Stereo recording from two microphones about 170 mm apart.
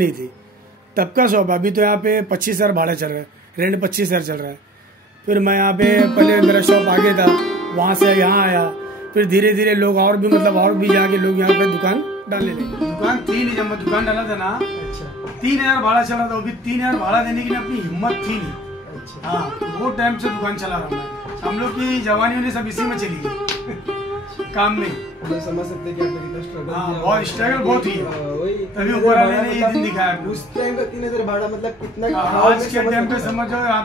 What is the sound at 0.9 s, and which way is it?
Speech, 55° right (ahead or behind).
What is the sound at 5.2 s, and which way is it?
Music, 55° right (ahead or behind).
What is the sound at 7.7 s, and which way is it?
Speech, 60° right (ahead or behind).